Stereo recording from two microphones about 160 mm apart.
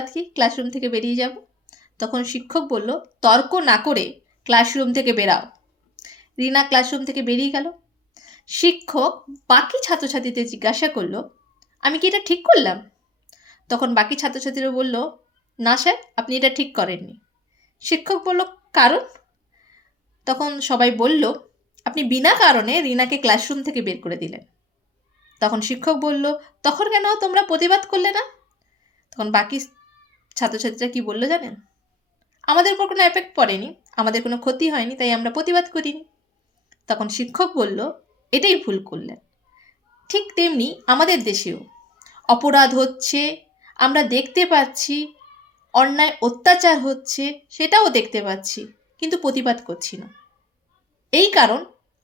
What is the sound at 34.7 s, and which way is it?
A woman's voice, 25° right (ahead or behind).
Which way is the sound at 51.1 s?
20° right (ahead or behind).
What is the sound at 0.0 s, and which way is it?
A woman's voice, 25° right (ahead or behind).